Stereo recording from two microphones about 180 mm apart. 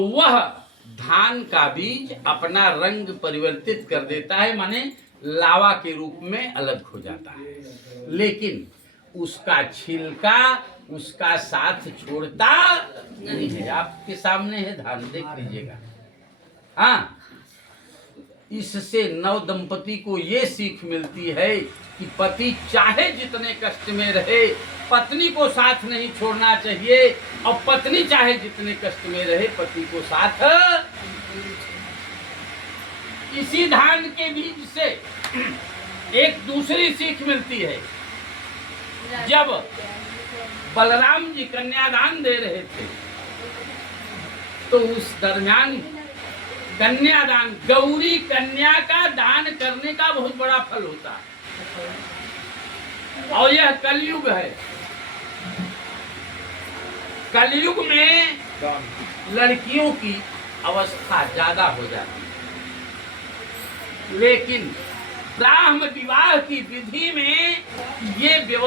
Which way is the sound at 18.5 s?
20° left (ahead or behind).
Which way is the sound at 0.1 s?
20° left (ahead or behind).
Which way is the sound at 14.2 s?
25° left (ahead or behind).